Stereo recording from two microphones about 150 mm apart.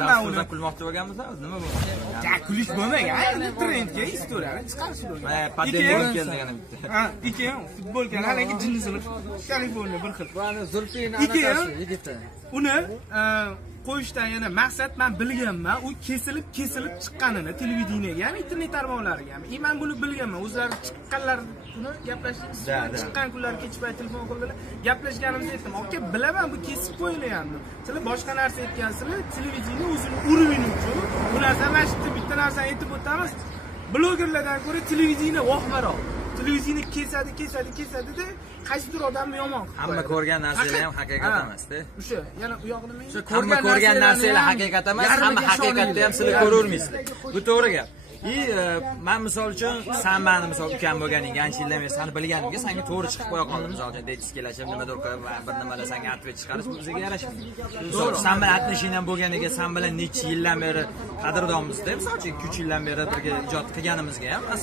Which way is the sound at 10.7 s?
20° right (ahead or behind).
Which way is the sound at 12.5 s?
Centre (ahead or behind).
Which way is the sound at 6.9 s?
Centre (ahead or behind).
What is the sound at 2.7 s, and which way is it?
Speech, 10° right (ahead or behind).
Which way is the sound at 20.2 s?
Centre (ahead or behind).